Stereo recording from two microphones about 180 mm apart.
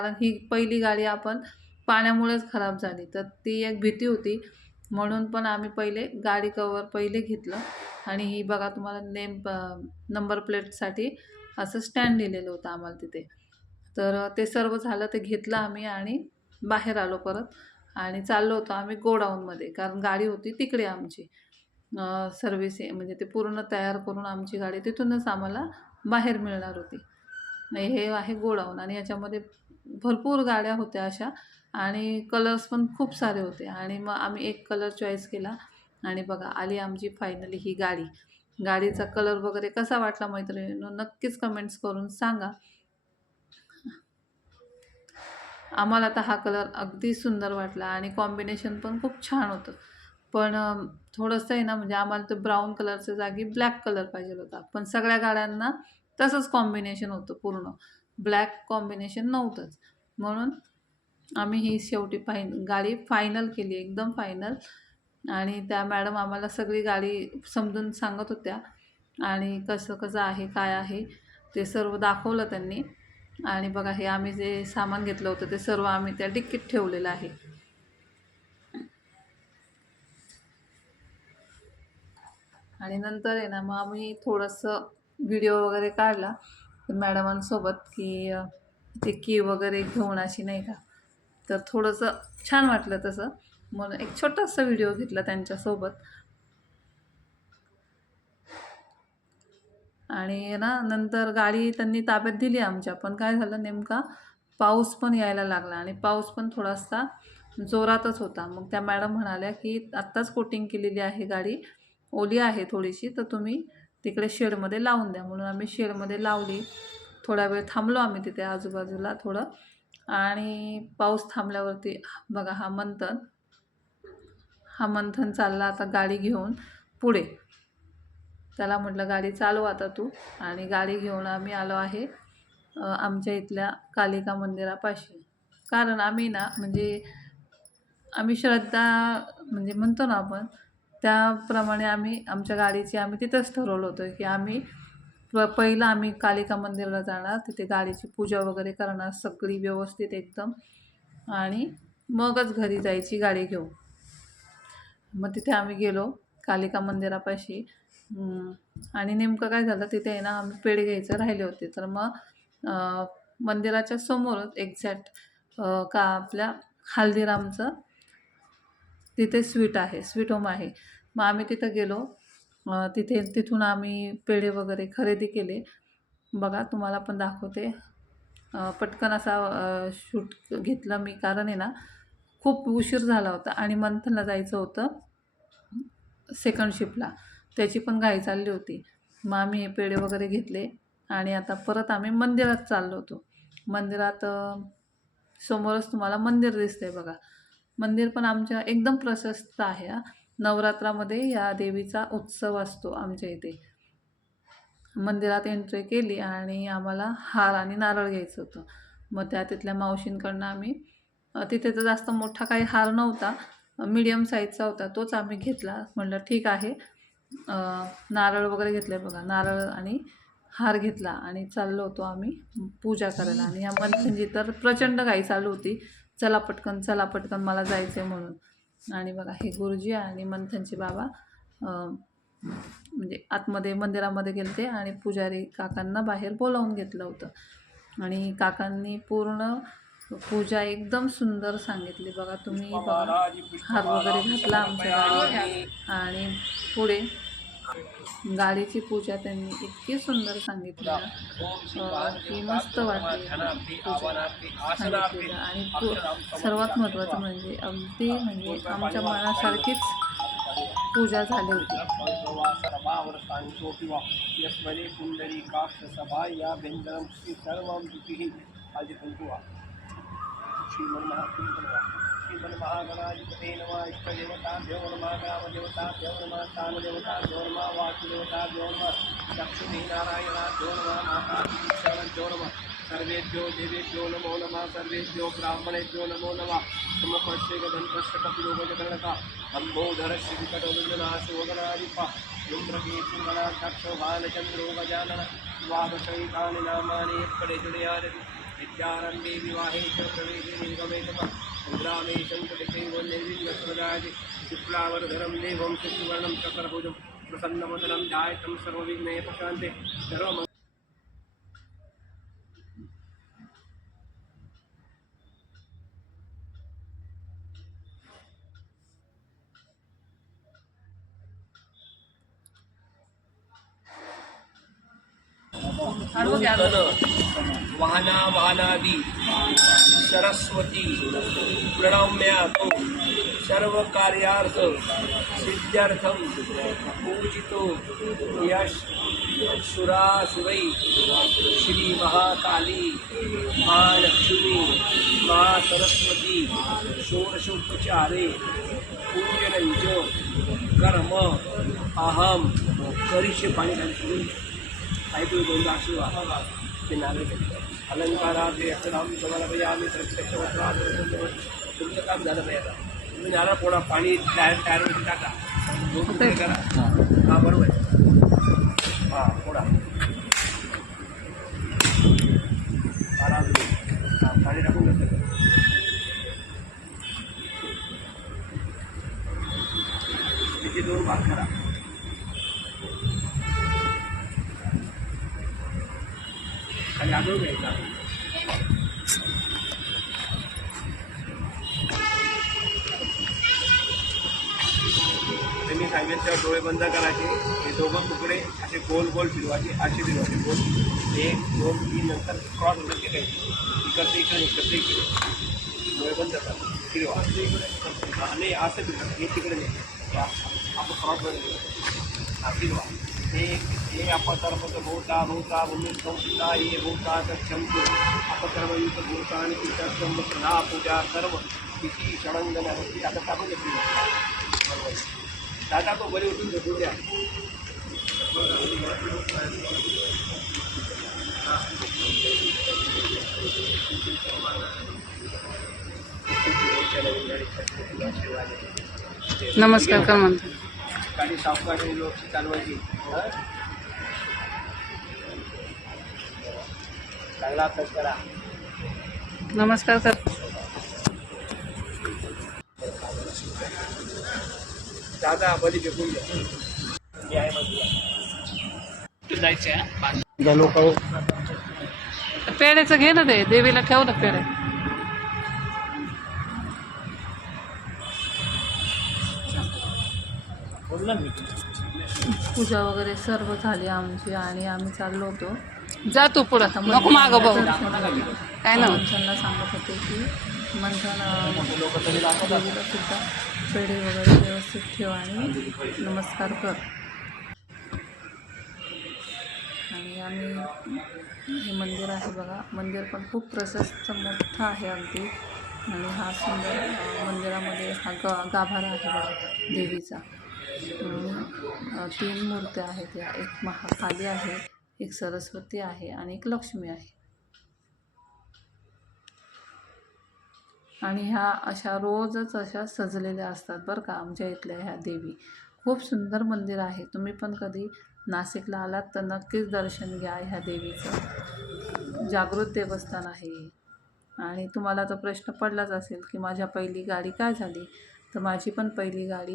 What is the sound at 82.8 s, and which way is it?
A woman's voice, 5° left (ahead or behind).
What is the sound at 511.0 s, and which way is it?
Speech, 15° right (ahead or behind).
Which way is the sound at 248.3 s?
5° right (ahead or behind).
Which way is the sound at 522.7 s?
15° right (ahead or behind).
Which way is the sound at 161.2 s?
5° right (ahead or behind).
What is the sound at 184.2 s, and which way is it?
A woman's voice, 10° right (ahead or behind).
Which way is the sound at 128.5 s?
5° right (ahead or behind).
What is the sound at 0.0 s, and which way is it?
A woman's voice, centre (ahead or behind).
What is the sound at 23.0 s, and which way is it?
Speech, centre (ahead or behind).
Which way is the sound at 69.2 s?
Centre (ahead or behind).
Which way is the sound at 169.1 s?
5° right (ahead or behind).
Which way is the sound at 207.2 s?
10° right (ahead or behind).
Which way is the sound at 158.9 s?
5° right (ahead or behind).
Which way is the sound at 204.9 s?
5° right (ahead or behind).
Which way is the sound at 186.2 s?
5° right (ahead or behind).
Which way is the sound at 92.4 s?
10° right (ahead or behind).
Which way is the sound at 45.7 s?
Centre (ahead or behind).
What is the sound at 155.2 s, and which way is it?
A woman's voice, 5° right (ahead or behind).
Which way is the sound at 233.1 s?
5° right (ahead or behind).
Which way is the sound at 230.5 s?
10° right (ahead or behind).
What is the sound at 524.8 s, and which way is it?
Speech, 10° right (ahead or behind).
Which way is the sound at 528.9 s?
10° right (ahead or behind).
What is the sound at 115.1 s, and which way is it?
Speech, 5° right (ahead or behind).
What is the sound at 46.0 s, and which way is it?
Speech, centre (ahead or behind).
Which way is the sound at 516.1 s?
15° right (ahead or behind).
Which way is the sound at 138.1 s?
5° right (ahead or behind).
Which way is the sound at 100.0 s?
5° right (ahead or behind).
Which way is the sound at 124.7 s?
5° right (ahead or behind).